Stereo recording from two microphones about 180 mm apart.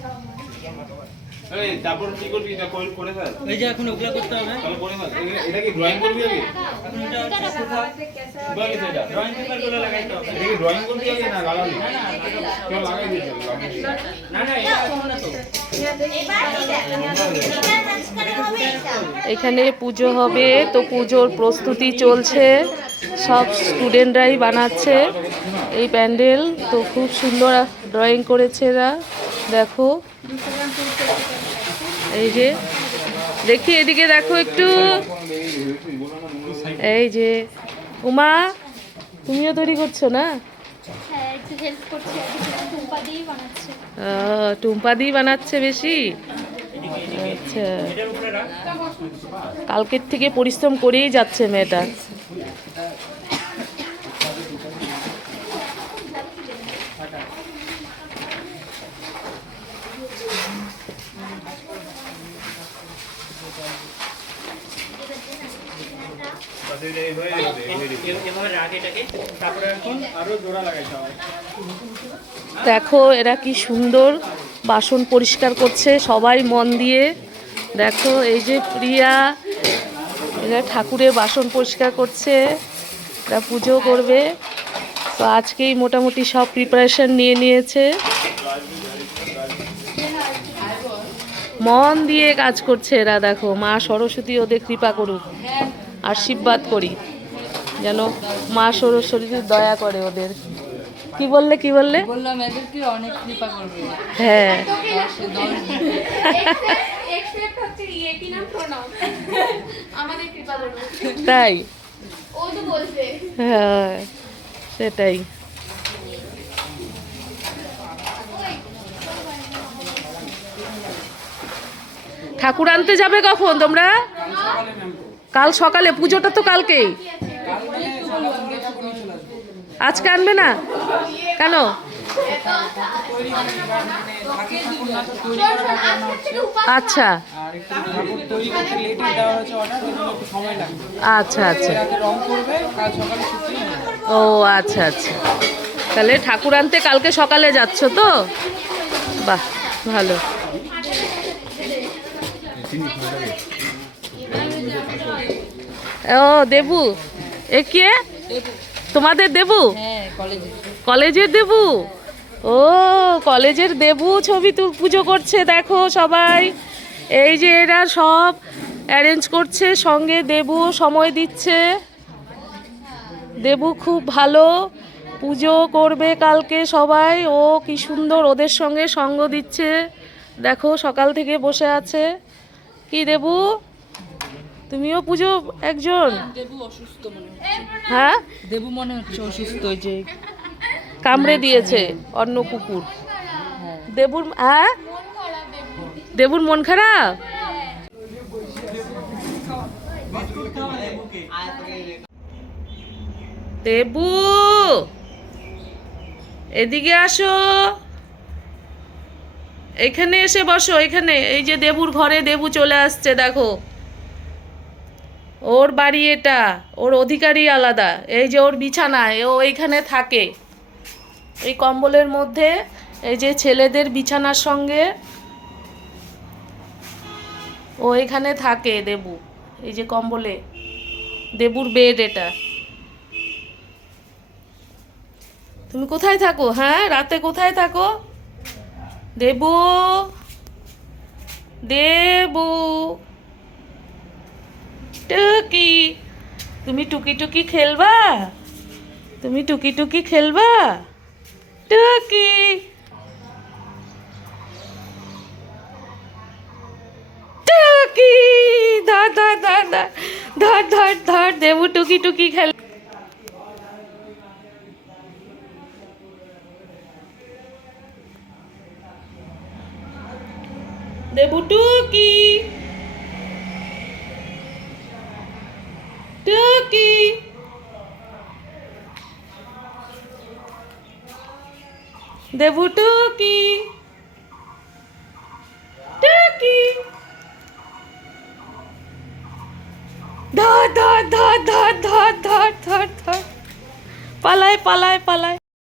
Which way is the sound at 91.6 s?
Centre (ahead or behind).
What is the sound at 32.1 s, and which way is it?
A woman's voice, 5° left (ahead or behind).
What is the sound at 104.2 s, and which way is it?
Speech, 5° left (ahead or behind).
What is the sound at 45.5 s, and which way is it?
Speech, 5° left (ahead or behind).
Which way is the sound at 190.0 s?
85° left.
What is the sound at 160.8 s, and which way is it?
Speech, 5° left (ahead or behind).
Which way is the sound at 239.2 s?
Centre (ahead or behind).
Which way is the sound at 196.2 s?
5° left (ahead or behind).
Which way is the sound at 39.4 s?
20° left (ahead or behind).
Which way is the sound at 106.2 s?
5° left (ahead or behind).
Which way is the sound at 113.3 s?
5° left (ahead or behind).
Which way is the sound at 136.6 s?
15° left (ahead or behind).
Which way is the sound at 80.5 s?
Centre (ahead or behind).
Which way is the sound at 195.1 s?
30° left (ahead or behind).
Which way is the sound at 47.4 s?
5° left (ahead or behind).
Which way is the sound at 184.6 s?
10° left (ahead or behind).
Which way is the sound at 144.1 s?
15° left (ahead or behind).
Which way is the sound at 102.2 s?
30° left (ahead or behind).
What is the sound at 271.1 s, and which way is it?
Speech, 40° right (ahead or behind).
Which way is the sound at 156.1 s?
15° left (ahead or behind).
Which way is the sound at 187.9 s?
5° left (ahead or behind).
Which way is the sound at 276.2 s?
40° right (ahead or behind).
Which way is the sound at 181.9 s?
5° left (ahead or behind).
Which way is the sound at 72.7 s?
10° left (ahead or behind).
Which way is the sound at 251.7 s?
10° left (ahead or behind).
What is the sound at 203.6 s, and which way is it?
Speech, centre (ahead or behind).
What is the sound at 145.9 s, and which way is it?
Speech, 5° left (ahead or behind).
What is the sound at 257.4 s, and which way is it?
Speech, centre (ahead or behind).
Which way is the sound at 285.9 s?
40° right (ahead or behind).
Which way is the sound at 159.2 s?
10° left (ahead or behind).